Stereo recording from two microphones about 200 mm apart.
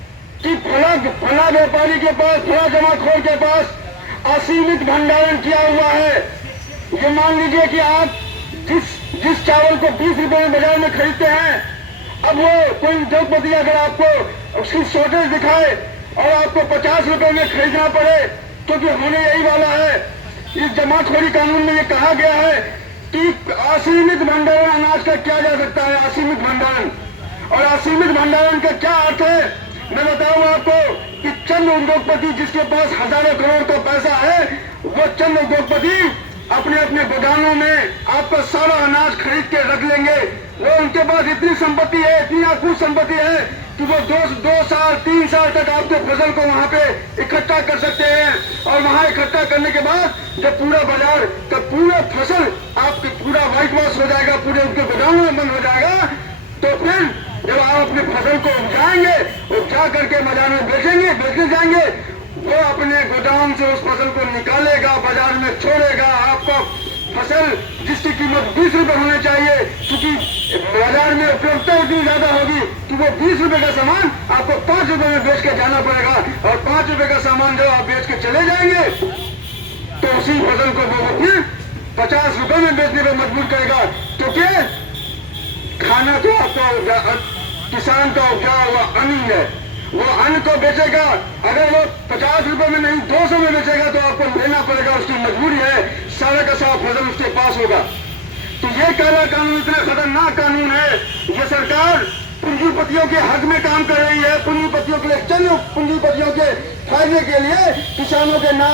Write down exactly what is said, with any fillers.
कि फला फला व्यापारी के पास, फला जमाखोर के पास असीमित भंडारण किया हुआ है। ये मान लीजिए कि आप जिस जिस चावल को बीस रुपए में बाजार में खरीदते हैं, अब वो कोई उद्योगपति अगर आपको उसकी शॉर्टेज दिखाए और आपको पचास रुपए में खरीदना पड़े, क्योंकि होने यही वाला है। इस जमाखोरी कानून में ये कहा गया है कि असीमित भंडारण अनाज का किया जा सकता है, असीमित भंडारण। और असीमित भंडारण का क्या अर्थ है, मैं बताऊं आपको कि चंद उद्योगपति जिसके पास हजारों करोड़ का पैसा है, वो चंद उद्योगपति अपने अपने गोदामों में आपका सारा अनाज खरीद के रख लेंगे। वो उनके पास इतनी संपत्ति है, इतनी अकूत संपत्ति है कि वो दो दो साल तीन साल तक आपके फसल को वहाँ पे इकट्ठा कर सकते हैं। और वहाँ इकट्ठा करने के बाद जब पूरा बाजार का पूरा फसल आपके पूरा व्हाइट वॉश हो जाएगा, पूरे उनके गोदामों में बंद हो जाएगा, तो फिर जब आप अपनी फसल को उपजाएंगे, उपजा करके बाजार में बेचेंगे, बेचने जाएंगे, वो अपने गोदाम से उस फसल को निकालेगा, बाजार में छोड़ेगा। आपको फसल जिसकी कीमत बीस रुपए होनी चाहिए, क्योंकि बाजार में उपलब्धता इतनी ज्यादा होगी कि वो बीस रुपए का सामान आपको पांच रुपए में बेच के जाना पड़ेगा। और पांच रुपए का सामान जब आप बेच के चले जाएंगे तो उसी फसल को वो फिर पचास रुपए में बेचने पर मजबूर करेगा, क्योंकि खाना तो आपका किसान का उपजा हुआ अन्न है। वो अन्न को बेचेगा, अगर वो पचास रुपए में नहीं दो सौ में बेचेगा तो आपको लेना पड़ेगा, उसकी मजबूरी है। सारा का सारा फसल उसके पास होगा। तो ये काला कानून इतना खतरनाक कानून है। ये सरकार पूंजीपतियों के हक में काम कर रही है, पूंजीपतियों के लिए, चंद पूंजीपतियों के फायदे के लिए किसानों के नाम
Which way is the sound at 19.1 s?
60° right (ahead or behind).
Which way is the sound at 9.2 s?
55° right (ahead or behind).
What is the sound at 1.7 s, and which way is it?
A man's voice, 55° right (ahead or behind).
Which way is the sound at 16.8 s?
55° right (ahead or behind).